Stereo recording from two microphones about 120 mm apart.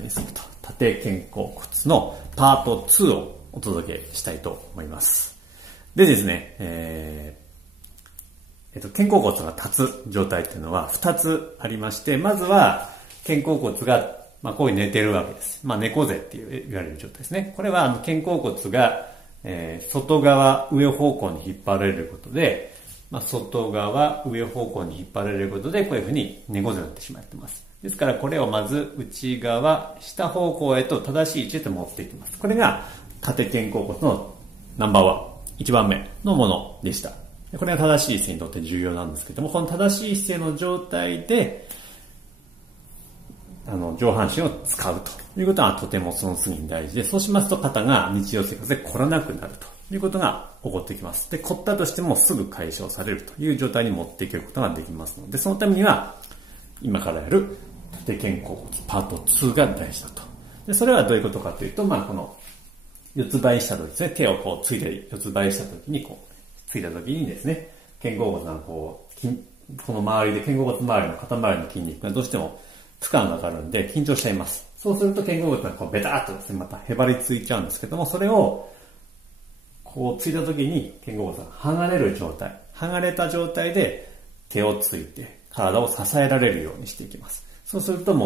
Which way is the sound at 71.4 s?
35° right (ahead or behind).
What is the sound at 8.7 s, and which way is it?
Speech, 25° right (ahead or behind).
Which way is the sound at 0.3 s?
30° right (ahead or behind).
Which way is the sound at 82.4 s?
30° right (ahead or behind).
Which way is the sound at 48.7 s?
20° right (ahead or behind).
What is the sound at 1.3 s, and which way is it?
Speech, 25° right (ahead or behind).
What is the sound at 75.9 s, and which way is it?
Speech, 20° right (ahead or behind).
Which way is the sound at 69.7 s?
20° right (ahead or behind).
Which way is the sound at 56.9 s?
45° right (ahead or behind).